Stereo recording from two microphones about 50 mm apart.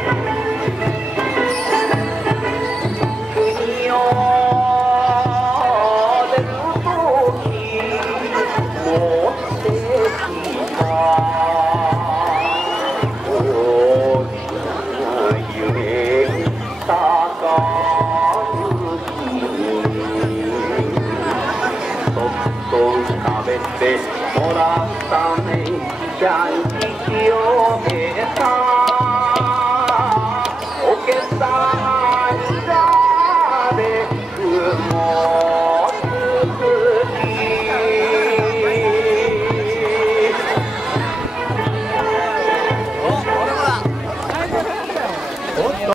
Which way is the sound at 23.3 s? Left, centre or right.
Centre.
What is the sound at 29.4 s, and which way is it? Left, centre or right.
Music, centre.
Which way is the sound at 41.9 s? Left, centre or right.
Centre.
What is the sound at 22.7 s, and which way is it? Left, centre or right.
Music, centre.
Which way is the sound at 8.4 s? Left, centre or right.
Centre.